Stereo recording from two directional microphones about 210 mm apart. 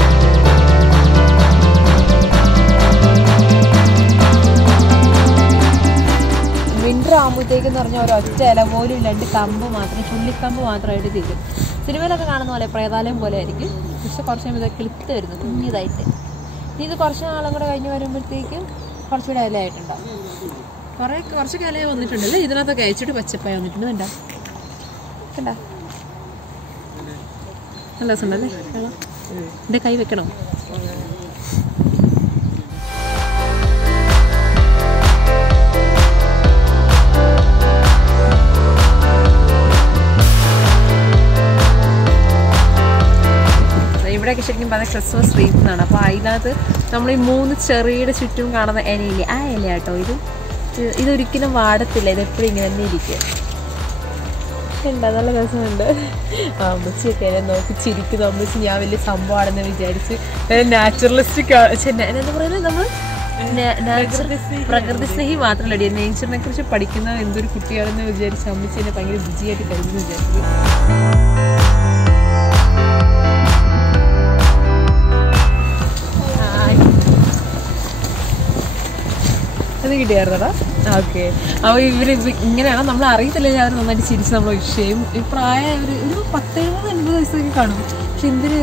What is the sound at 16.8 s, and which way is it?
Speech, 5° right (ahead or behind).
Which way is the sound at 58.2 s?
15° left (ahead or behind).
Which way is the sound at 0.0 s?
Centre (ahead or behind).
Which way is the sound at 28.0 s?
55° right (ahead or behind).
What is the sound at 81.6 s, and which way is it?
Speech, 5° right (ahead or behind).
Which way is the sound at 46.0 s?
Centre (ahead or behind).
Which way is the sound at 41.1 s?
Centre (ahead or behind).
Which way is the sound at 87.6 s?
Centre (ahead or behind).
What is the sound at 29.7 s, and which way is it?
Speech, 65° right (ahead or behind).